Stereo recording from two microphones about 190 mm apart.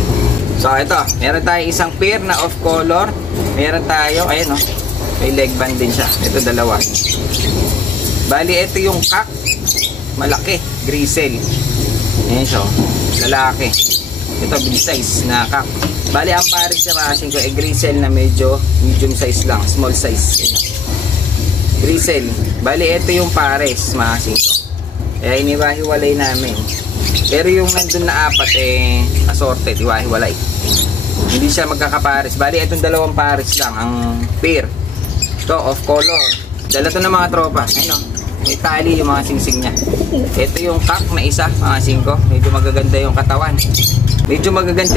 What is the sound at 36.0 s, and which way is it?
Speech, 15° right (ahead or behind).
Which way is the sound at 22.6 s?
10° right (ahead or behind).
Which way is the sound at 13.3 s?
5° right (ahead or behind).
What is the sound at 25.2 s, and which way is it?
Speech, 10° right (ahead or behind).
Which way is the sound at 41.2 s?
Centre (ahead or behind).